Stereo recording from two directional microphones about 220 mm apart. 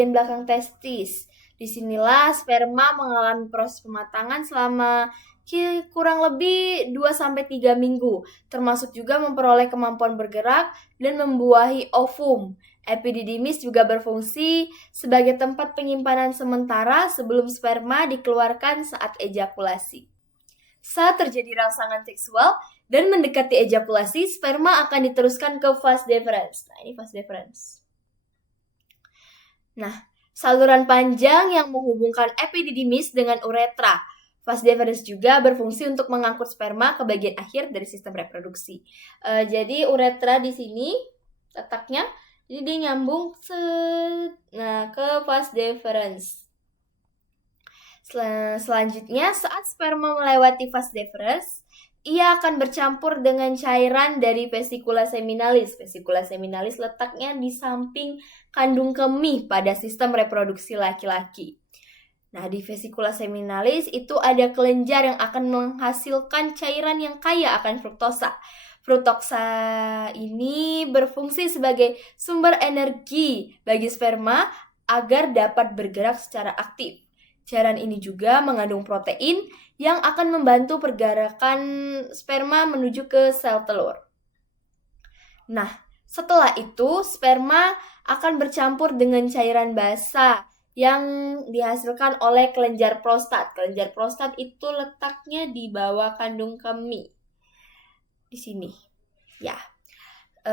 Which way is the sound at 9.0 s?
5° right (ahead or behind).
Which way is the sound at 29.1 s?
Centre (ahead or behind).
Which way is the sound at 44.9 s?
5° right (ahead or behind).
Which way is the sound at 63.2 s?
5° right (ahead or behind).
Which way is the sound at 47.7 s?
Centre (ahead or behind).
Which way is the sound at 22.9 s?
5° right (ahead or behind).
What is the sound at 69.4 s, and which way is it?
Speech, 5° right (ahead or behind).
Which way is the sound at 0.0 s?
5° right (ahead or behind).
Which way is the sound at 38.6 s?
5° right (ahead or behind).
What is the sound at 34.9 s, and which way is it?
A woman's voice, 5° right (ahead or behind).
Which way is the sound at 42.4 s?
5° right (ahead or behind).